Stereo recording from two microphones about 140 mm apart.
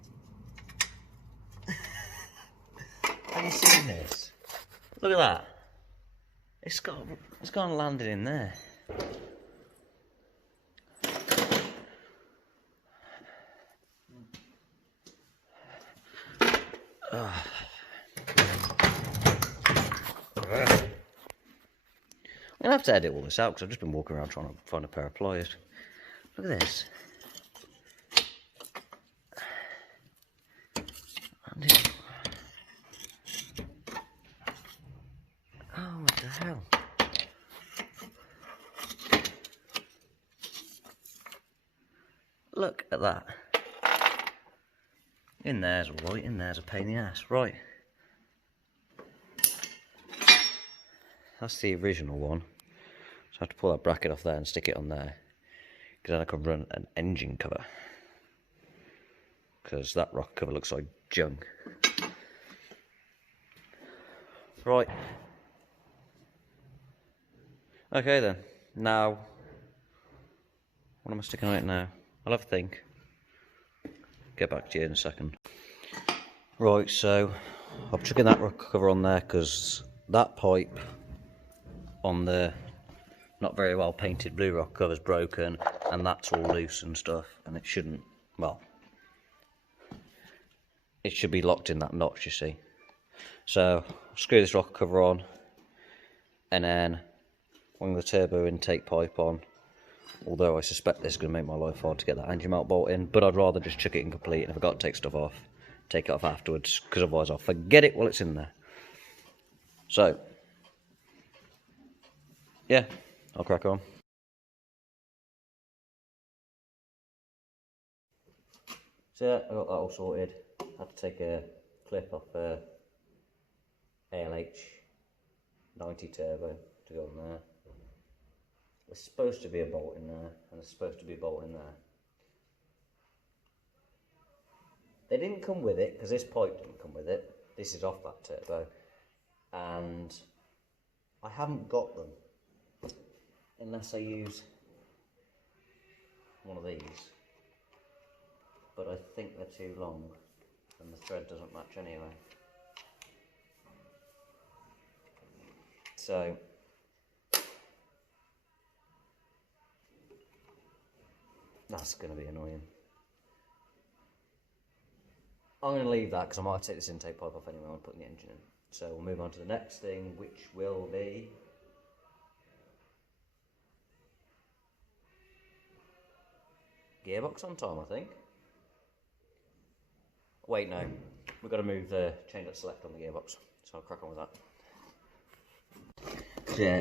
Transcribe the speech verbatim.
Have you seen this? Look at that. It's got it's gone and landed in there. Ugh. Ugh. I'm gonna have to edit all this out because I've just been walking around trying to find a pair of pliers. Look at this. Oh, what the hell? Look at that. In there's alright, in there's a pain in the ass. Right. That's the original one. So I have to pull that bracket off there and stick it on there. Because then I can run an engine cover. Because that rocker cover looks like junk. Right. Okay then. Now. What am I sticking on it now? I'll have a think. Get back to you in a second. Right, so I'm chucking that rocker cover on there because that pipe on the not very well painted blue rocker cover is broken and that's all loose and stuff, and it shouldn't, well, it should be locked in that notch, you see. So I'll screw this rocker cover on and then wing the turbo intake pipe on, although I suspect this is going to make my life hard to get that engine mount bolt in, but I'd rather just chuck it in complete, and if I've got to take stuff off, take it off afterwards, because otherwise I'll forget it while it's in there. So yeah, I'll crack on. So yeah, I got that all sorted. I had to take a clip off uh, A L H ninety turbo to go on there. There's supposed to be a bolt in there, and there's supposed to be a bolt in there. They didn't come with it, because this pipe didn't come with it. This is off that turbo, and I haven't got them unless I use one of these, but I think they're too long and the thread doesn't match anyway. So that's going to be annoying. I'm going to leave that because I might take this intake pipe off anyway when I'm putting the engine in. So we'll move on to the next thing, which will be gearbox on time, I think. Wait, no, we've got to move the change that select on the gearbox, so I'll crack on with that. Yeah.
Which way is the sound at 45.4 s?
5° left (ahead or behind).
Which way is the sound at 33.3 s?
25° left (ahead or behind).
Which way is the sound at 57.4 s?
15° left (ahead or behind).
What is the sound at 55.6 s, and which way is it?
Speech, 10° left (ahead or behind).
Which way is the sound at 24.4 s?
25° left (ahead or behind).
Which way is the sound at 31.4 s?
25° left (ahead or behind).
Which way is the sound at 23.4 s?
20° left (ahead or behind).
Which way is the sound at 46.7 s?
20° left (ahead or behind).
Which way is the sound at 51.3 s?
25° left (ahead or behind).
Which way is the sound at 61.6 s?
15° left (ahead or behind).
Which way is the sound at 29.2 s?
15° left (ahead or behind).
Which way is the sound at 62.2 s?
25° left (ahead or behind).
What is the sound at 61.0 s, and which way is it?
Speech, 25° left (ahead or behind).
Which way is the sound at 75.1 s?
5° right (ahead or behind).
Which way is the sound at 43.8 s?
35° left (ahead or behind).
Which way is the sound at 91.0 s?
10° left (ahead or behind).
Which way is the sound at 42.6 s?
15° left (ahead or behind).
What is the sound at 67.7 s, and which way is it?
A man's voice, 10° left (ahead or behind).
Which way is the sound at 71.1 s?
15° left (ahead or behind).